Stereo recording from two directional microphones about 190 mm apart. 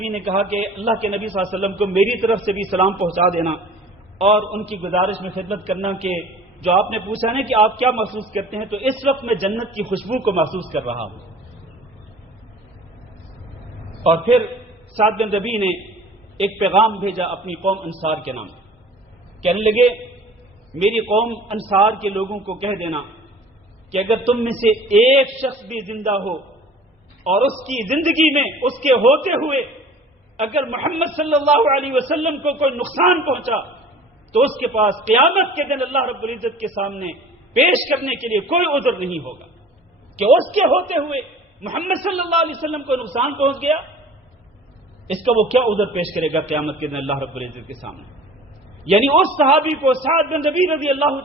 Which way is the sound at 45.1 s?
35° right (ahead or behind).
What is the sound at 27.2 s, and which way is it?
A man's voice, 35° right (ahead or behind).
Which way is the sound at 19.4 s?
35° right (ahead or behind).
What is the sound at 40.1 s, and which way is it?
A man's voice, 35° right (ahead or behind).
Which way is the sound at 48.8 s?
35° right (ahead or behind).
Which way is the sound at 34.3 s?
35° right (ahead or behind).